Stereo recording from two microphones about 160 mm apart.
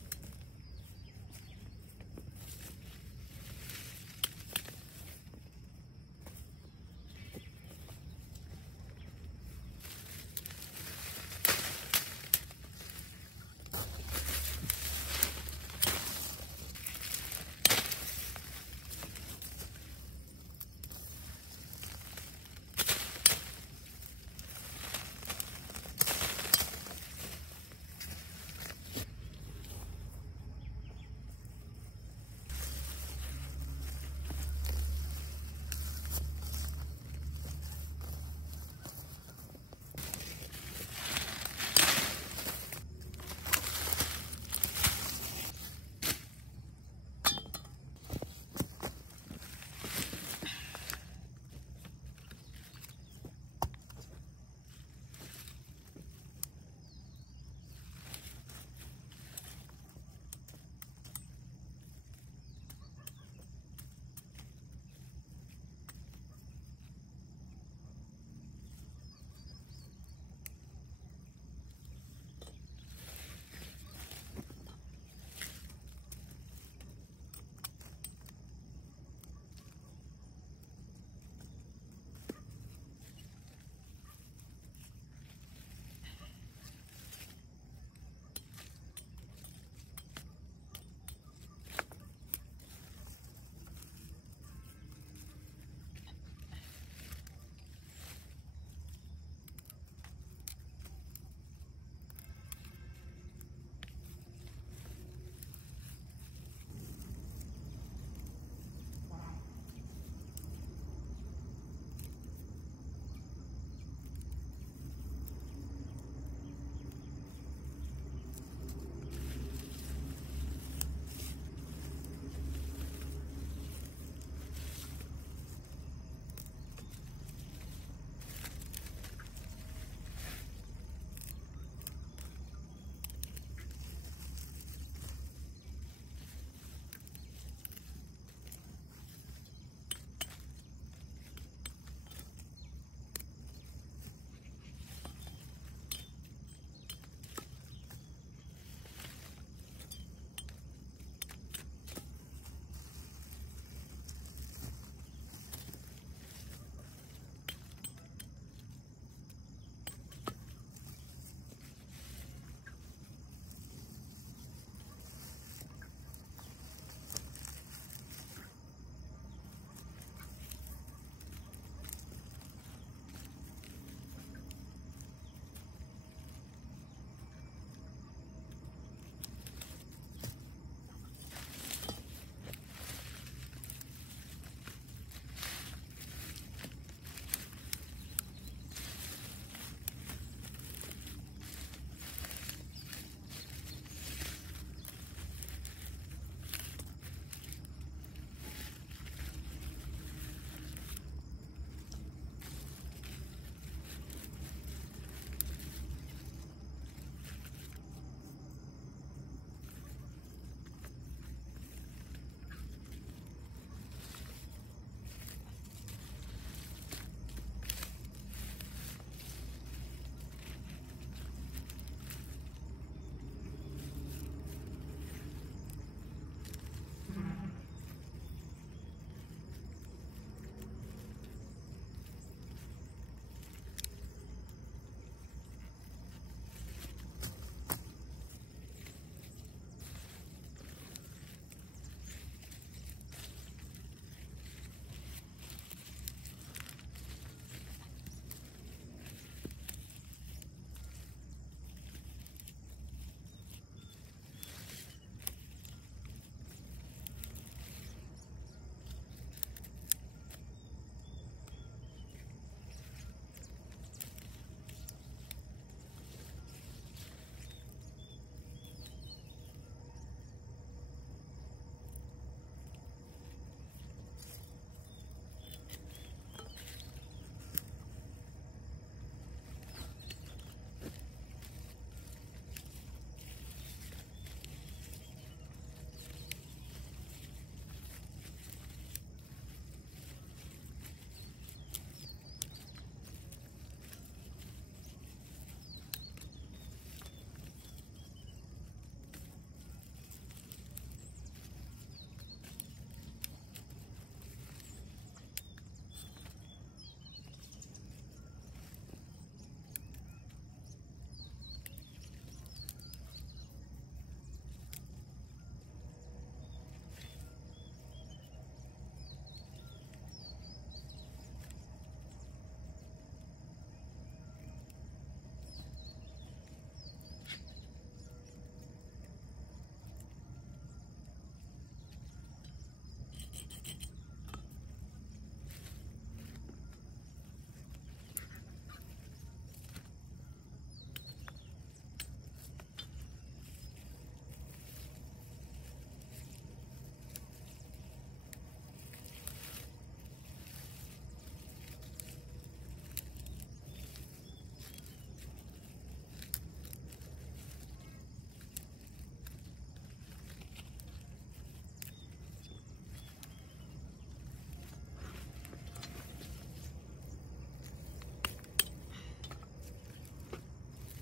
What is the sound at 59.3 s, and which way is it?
Mechanisms, 10° right (ahead or behind).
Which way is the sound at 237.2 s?
20° right (ahead or behind).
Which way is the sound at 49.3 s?
10° right (ahead or behind).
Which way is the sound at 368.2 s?
10° left (ahead or behind).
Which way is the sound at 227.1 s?
5° right (ahead or behind).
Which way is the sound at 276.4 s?
10° right (ahead or behind).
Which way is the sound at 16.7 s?
5° left (ahead or behind).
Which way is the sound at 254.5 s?
Centre (ahead or behind).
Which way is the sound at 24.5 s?
10° right (ahead or behind).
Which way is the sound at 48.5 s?
20° right (ahead or behind).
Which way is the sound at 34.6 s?
25° right (ahead or behind).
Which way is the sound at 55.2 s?
5° right (ahead or behind).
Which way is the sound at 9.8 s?
Centre (ahead or behind).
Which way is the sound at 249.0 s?
10° right (ahead or behind).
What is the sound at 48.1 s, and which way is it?
Walk, 35° right (ahead or behind).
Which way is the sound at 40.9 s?
10° right (ahead or behind).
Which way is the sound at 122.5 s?
10° right (ahead or behind).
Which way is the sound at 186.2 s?
Centre (ahead or behind).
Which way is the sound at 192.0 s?
10° left (ahead or behind).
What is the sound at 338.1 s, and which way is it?
Fowl, 20° left (ahead or behind).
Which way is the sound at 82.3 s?
15° right (ahead or behind).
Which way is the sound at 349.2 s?
5° left (ahead or behind).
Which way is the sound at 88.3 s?
10° right (ahead or behind).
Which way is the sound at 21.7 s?
20° right (ahead or behind).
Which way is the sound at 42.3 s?
25° right (ahead or behind).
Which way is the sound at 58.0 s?
10° right (ahead or behind).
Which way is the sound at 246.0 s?
Centre (ahead or behind).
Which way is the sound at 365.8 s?
Centre (ahead or behind).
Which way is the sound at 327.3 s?
25° left (ahead or behind).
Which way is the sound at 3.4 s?
Centre (ahead or behind).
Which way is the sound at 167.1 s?
20° right (ahead or behind).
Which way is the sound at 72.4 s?
10° right (ahead or behind).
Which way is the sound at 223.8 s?
5° right (ahead or behind).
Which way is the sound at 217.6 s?
Centre (ahead or behind).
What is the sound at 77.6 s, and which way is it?
Keys jangling, 15° right (ahead or behind).